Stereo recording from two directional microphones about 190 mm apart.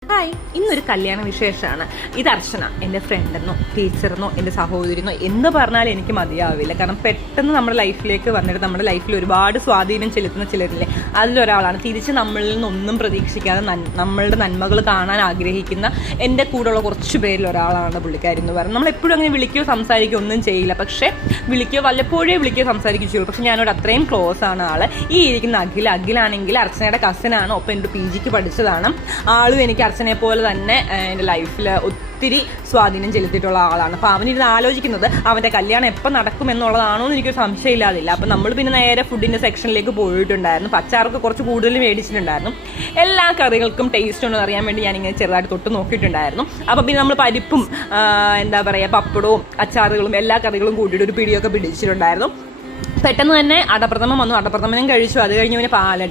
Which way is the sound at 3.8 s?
15° left (ahead or behind).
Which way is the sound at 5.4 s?
10° left (ahead or behind).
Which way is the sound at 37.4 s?
10° left (ahead or behind).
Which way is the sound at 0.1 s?
15° left (ahead or behind).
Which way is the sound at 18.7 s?
15° left (ahead or behind).